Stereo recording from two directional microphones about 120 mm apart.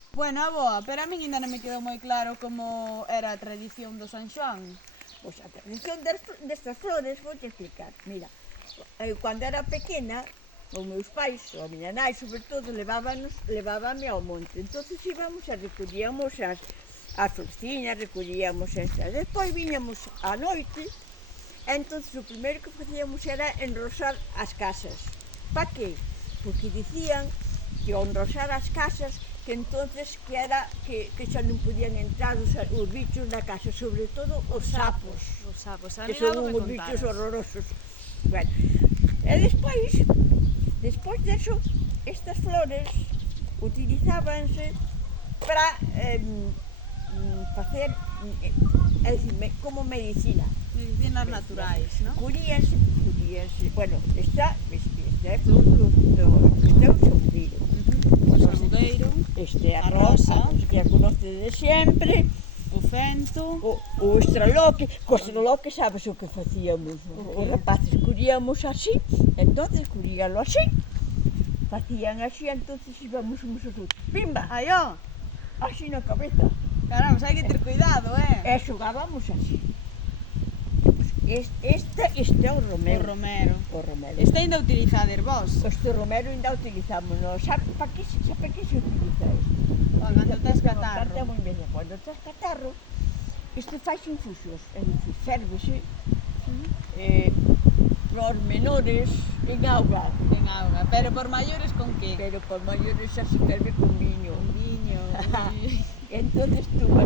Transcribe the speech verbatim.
Bueno, avoa, pero a min ainda non me quedou moi claro como era a tradición do San Xoán. Pois a tradición destas flores vou te explicar. Mira, cando era pequena, os meus pais, ou a miña nai, sobre todo, levábanos, levábame ao monte. Entón, íbamos e recollíamos as, as florciñas, recollíamos estas. Despois viñamos á noite, e entón, o primeiro que facíamos era enrosar as casas. Pa que? Porque dicían que ao enrosar as casas, que entonces que era que, que xa non podían entrar os, os bichos na casa, sobre todo os sapos, os sapos, que son uns bichos horrorosos. Bueno, e despois, despois deso, estas flores utilizábanse para eh, facer, é dicir, como medicina. Medicinas naturais, non? Curíanse, curíanse, bueno, esta, esta é flor do, do, este é o xonceiro. O sabugueiro, este a rosa, que a conoce de sempre, o fento, o, o estraloque. Co estraloque sabes o que facíamos, os rapaces curíamos así, entonces curíalo así, facían así, entonces íbamos uns aos outros, pimba, aí ó, así na cabeza. Caramba, hai que ter cuidado, eh? E xogábamos así. Este, este é o romero. O romero. O romero. Este ainda utilizades vos? Este romero ainda utilizamos. Sabe para que, sabe que se utiliza este? Oh, cando tens catarro. Cando tens catarro, este faz infusios, é dicir, férvese, uh-huh. eh, flor menores, en auga. En auga, pero por maiores con que? Pero por maiores así ferve con viño. Con viño. Entonces tú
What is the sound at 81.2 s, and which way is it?
Speech, 25° left (ahead or behind).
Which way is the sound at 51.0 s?
20° left (ahead or behind).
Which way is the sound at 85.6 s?
30° left (ahead or behind).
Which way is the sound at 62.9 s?
75° left (ahead or behind).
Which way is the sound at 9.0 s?
20° left (ahead or behind).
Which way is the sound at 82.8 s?
90° left.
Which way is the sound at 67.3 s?
40° left (ahead or behind).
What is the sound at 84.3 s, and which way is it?
Speech, 50° left (ahead or behind).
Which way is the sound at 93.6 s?
35° left (ahead or behind).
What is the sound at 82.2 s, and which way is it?
Speech, 45° left (ahead or behind).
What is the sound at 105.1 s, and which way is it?
Speech, 30° left (ahead or behind).